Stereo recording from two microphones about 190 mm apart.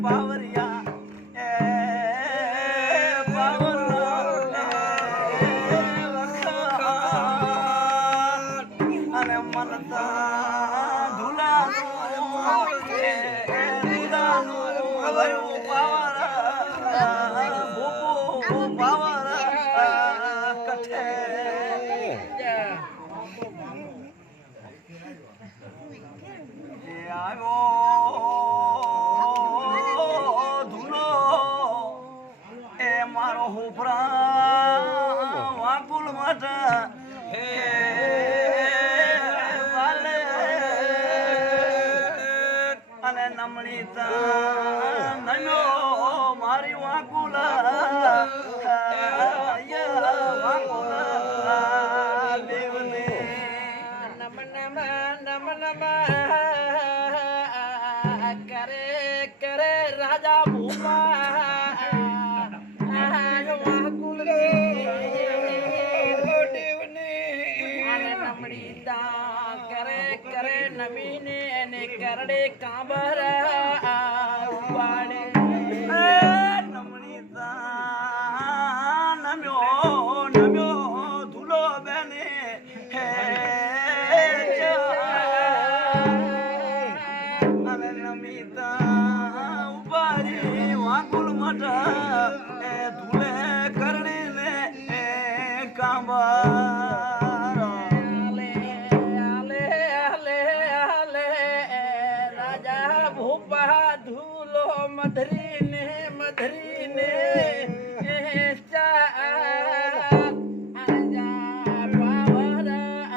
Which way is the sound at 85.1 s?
65° left (ahead or behind).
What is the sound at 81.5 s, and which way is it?
Music, 20° left (ahead or behind).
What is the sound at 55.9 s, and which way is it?
Music, 60° left (ahead or behind).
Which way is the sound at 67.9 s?
65° left (ahead or behind).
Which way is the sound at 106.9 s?
65° left (ahead or behind).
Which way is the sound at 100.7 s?
60° left (ahead or behind).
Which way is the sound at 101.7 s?
70° left (ahead or behind).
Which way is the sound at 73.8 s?
65° left (ahead or behind).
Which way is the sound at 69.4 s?
65° left (ahead or behind).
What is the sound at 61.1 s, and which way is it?
Music, 65° left (ahead or behind).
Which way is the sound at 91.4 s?
20° left (ahead or behind).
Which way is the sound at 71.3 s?
65° left (ahead or behind).